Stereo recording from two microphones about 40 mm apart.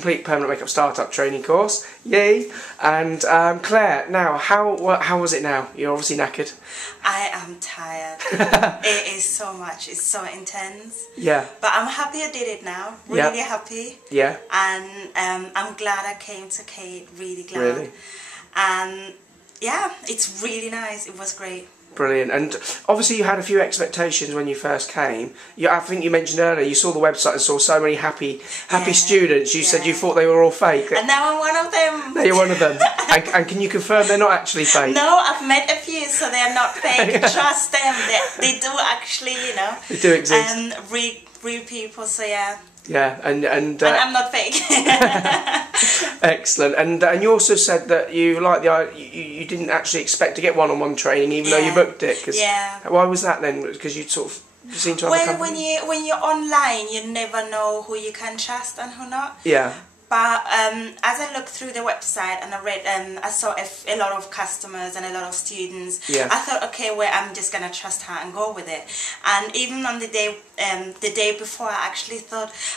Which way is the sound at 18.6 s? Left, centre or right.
Centre.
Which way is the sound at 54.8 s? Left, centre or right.
Centre.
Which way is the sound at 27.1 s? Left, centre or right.
Centre.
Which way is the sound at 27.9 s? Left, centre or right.
Centre.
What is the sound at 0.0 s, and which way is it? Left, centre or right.
A woman's voice, centre.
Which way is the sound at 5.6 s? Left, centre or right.
Centre.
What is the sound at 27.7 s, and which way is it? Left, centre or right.
Speech, centre.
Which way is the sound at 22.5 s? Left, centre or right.
Centre.